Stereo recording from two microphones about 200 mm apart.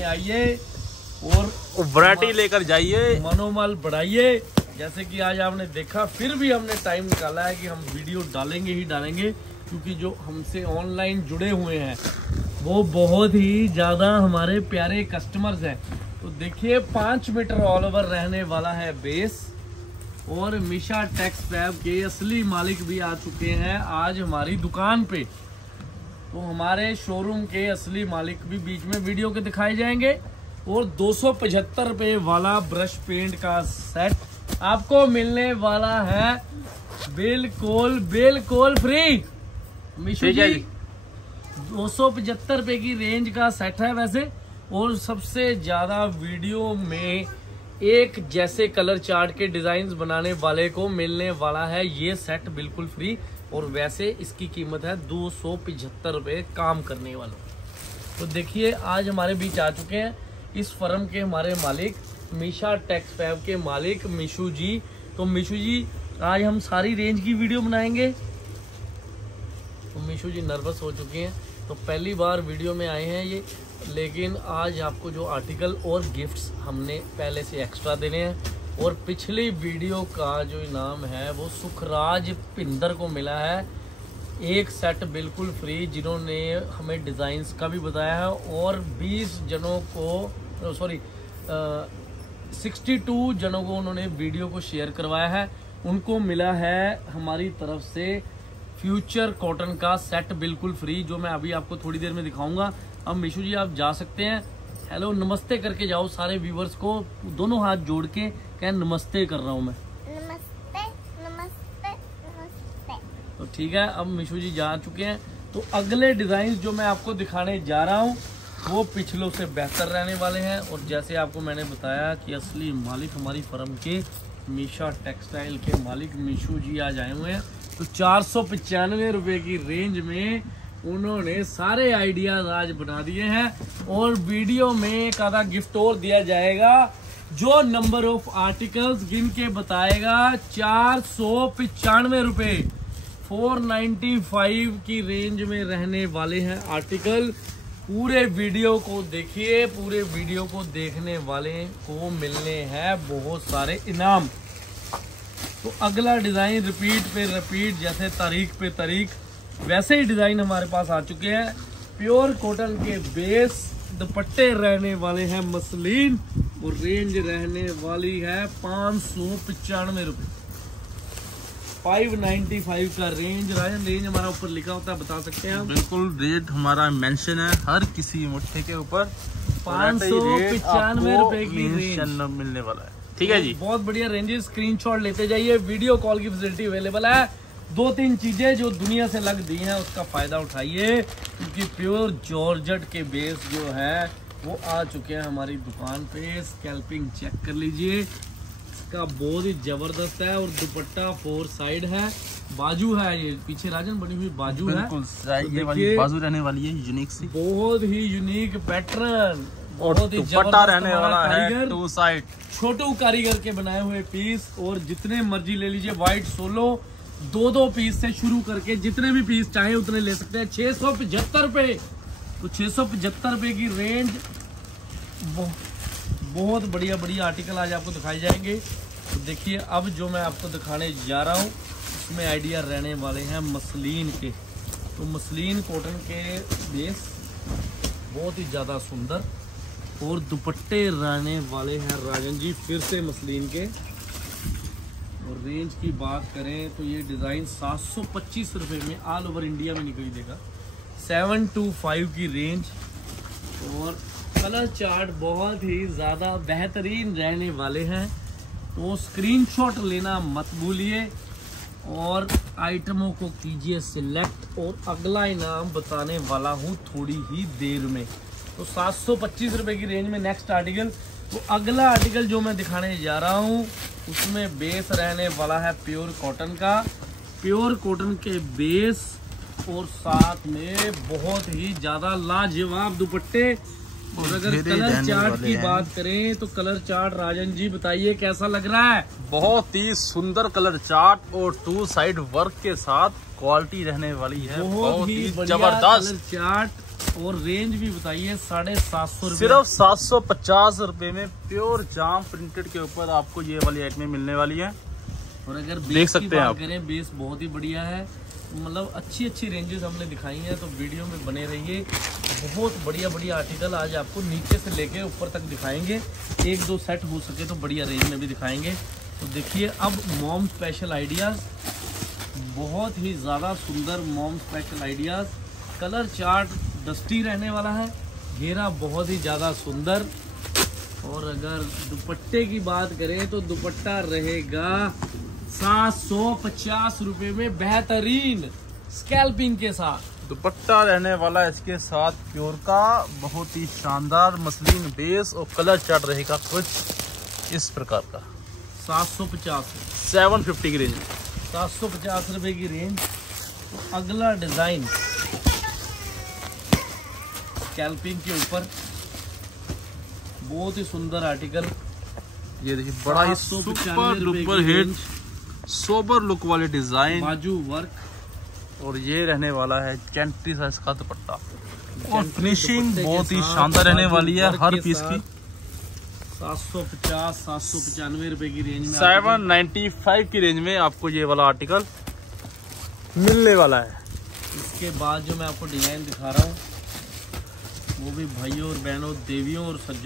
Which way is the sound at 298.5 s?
Centre (ahead or behind).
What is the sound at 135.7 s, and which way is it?
Speech, 25° right (ahead or behind).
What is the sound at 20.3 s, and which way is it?
A man's voice, centre (ahead or behind).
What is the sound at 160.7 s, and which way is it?
Speech, centre (ahead or behind).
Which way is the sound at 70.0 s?
Centre (ahead or behind).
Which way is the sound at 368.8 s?
10° right (ahead or behind).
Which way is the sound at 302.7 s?
Centre (ahead or behind).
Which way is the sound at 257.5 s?
10° right (ahead or behind).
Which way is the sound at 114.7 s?
5° right (ahead or behind).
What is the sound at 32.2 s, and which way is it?
Speech, 10° right (ahead or behind).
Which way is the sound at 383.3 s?
15° left (ahead or behind).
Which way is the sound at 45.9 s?
Centre (ahead or behind).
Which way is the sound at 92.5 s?
Centre (ahead or behind).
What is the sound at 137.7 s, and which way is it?
A man's voice, 35° right (ahead or behind).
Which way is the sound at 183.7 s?
Centre (ahead or behind).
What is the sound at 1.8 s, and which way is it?
A man's voice, 15° right (ahead or behind).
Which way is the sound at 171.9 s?
45° right (ahead or behind).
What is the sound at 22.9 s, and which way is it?
Speech, 5° right (ahead or behind).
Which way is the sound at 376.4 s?
5° right (ahead or behind).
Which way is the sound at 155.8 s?
5° right (ahead or behind).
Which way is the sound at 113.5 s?
Centre (ahead or behind).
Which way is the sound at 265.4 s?
10° right (ahead or behind).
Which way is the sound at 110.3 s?
Centre (ahead or behind).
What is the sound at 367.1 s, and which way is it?
Speech, 5° right (ahead or behind).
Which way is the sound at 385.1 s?
5° right (ahead or behind).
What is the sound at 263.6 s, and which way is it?
Speech, 25° right (ahead or behind).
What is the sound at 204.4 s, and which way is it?
Speech, 15° right (ahead or behind).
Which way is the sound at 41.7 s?
Centre (ahead or behind).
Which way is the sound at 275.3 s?
Centre (ahead or behind).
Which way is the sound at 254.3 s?
45° right (ahead or behind).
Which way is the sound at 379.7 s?
10° left (ahead or behind).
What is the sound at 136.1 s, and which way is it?
Speech, 40° right (ahead or behind).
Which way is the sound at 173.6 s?
5° right (ahead or behind).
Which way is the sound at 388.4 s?
Centre (ahead or behind).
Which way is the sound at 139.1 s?
10° right (ahead or behind).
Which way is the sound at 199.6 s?
40° right (ahead or behind).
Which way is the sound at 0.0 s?
5° right (ahead or behind).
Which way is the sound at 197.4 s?
5° right (ahead or behind).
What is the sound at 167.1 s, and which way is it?
Speech, centre (ahead or behind).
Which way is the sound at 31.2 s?
30° right (ahead or behind).